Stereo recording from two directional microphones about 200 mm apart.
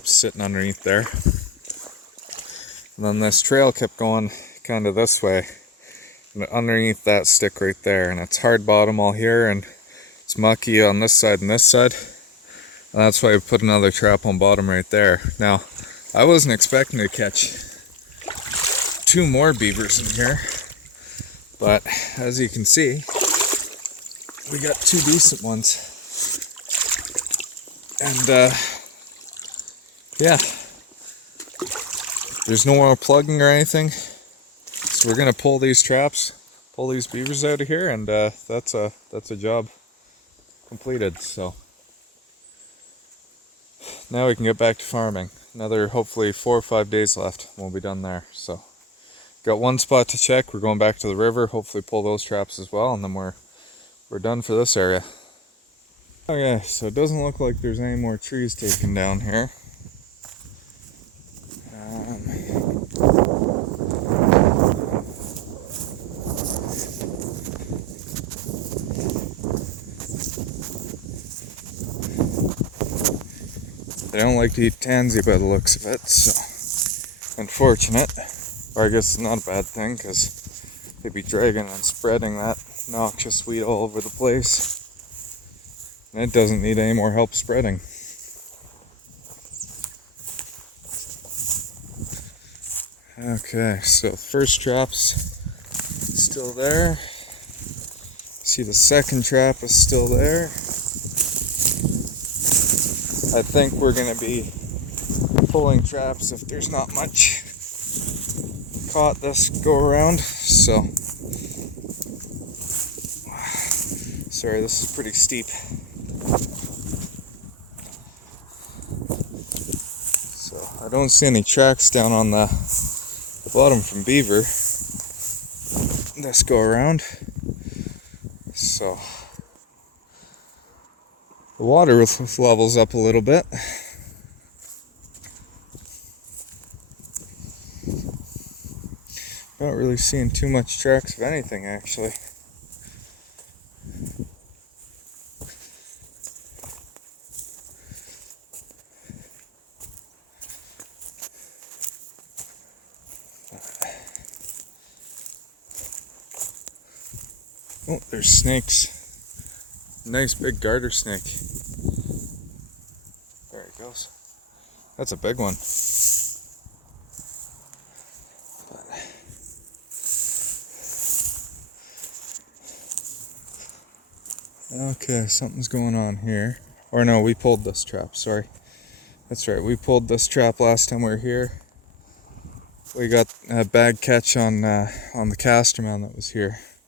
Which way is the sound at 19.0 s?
60° left (ahead or behind).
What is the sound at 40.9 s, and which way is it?
Speech, 30° left (ahead or behind).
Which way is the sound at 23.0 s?
25° left (ahead or behind).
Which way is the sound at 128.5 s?
55° left (ahead or behind).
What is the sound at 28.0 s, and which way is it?
Speech, 55° left (ahead or behind).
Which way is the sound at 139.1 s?
55° left (ahead or behind).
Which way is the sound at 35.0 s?
55° left (ahead or behind).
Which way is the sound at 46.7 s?
25° left (ahead or behind).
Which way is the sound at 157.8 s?
50° left (ahead or behind).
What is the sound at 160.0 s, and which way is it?
Speech, 25° left (ahead or behind).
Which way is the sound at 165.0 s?
35° left (ahead or behind).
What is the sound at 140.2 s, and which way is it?
Speech, 55° left (ahead or behind).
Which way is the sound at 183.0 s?
55° left (ahead or behind).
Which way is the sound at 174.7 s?
45° left (ahead or behind).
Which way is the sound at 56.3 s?
35° left (ahead or behind).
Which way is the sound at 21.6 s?
45° left (ahead or behind).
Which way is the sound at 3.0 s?
30° left (ahead or behind).